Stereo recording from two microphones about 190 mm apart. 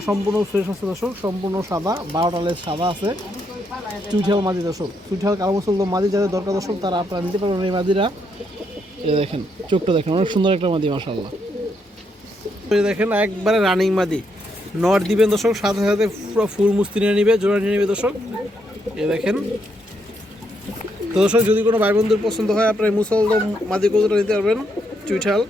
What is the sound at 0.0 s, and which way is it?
Speech, 5° right (ahead or behind).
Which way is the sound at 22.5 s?
5° left (ahead or behind).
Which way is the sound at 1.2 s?
15° right (ahead or behind).